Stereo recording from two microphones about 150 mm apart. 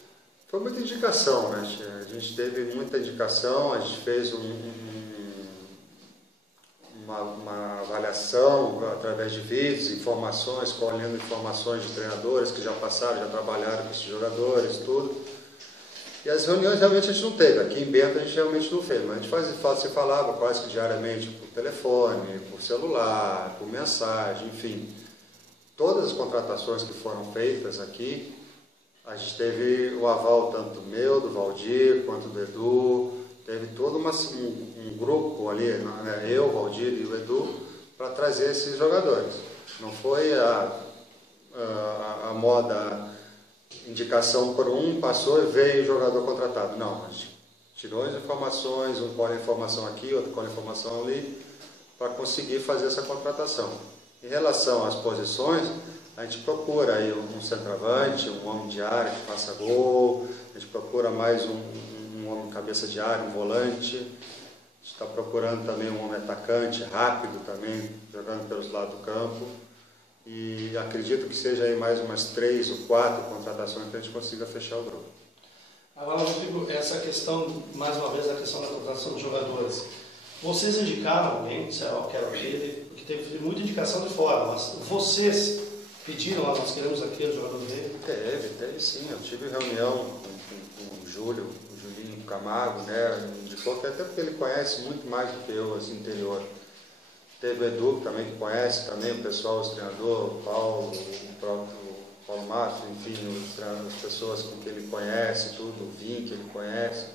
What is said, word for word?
Foi muita indicação, né? A gente teve muita indicação, a gente fez um, um, uma, uma avaliação através de vídeos, informações, colhendo informações de treinadores que já passaram, já trabalharam com esses jogadores, tudo. E as reuniões realmente a gente não teve, aqui em Bento a gente realmente não fez, mas a gente faz, você falava quase que diariamente por telefone, por celular, por mensagem, enfim. Todas as contratações que foram feitas aqui, a gente teve o aval tanto meu, do Valdir, quanto do Edu, teve todo uma, um, um grupo ali, né, eu, o Valdir e o Edu, para trazer esses jogadores. Não foi a, a, a moda indicação por um, passou e veio o jogador contratado. Não, a gente tirou as informações, um colhe a informação aqui, outro colhe a informação ali, para conseguir fazer essa contratação. Em relação às posições, a gente procura aí um centroavante, um homem de área que faça gol, a gente procura mais um, um homem cabeça de área, um volante, a gente está procurando também um homem atacante, rápido também, jogando pelos lados do campo, e acredito que seja aí mais umas três ou quatro contratações que a gente consiga fechar o grupo. Agora, Rodrigo, essa questão, mais uma vez, a questão da contratação de jogadores. Vocês indicaram alguém, disseram que era aquele, porque teve muita indicação de fora, mas vocês pediram, ah, nós queremos aquele jogador dele? Teve, teve sim. Eu tive reunião com, com, com o Júlio, o Julinho Camargo, né? Indicou que até porque ele conhece muito mais do que eu, assim, interior. Teve o Edu também, que conhece também o pessoal, os treinadores, o Paulo, o próprio Paulo Matos, enfim, os, as pessoas com que ele conhece, tudo, o Vim que ele conhece.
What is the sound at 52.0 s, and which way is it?
Speech, 15° left (ahead or behind).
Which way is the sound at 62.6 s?
15° left (ahead or behind).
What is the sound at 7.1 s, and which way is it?
Mantra, 15° left (ahead or behind).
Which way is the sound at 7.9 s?
15° left (ahead or behind).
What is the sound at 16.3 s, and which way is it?
A man's voice, 15° left (ahead or behind).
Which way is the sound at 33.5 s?
15° left (ahead or behind).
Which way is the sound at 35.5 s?
15° left (ahead or behind).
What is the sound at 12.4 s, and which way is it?
A man's voice, 15° left (ahead or behind).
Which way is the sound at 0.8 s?
15° left (ahead or behind).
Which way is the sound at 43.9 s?
15° left (ahead or behind).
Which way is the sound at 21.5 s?
15° left (ahead or behind).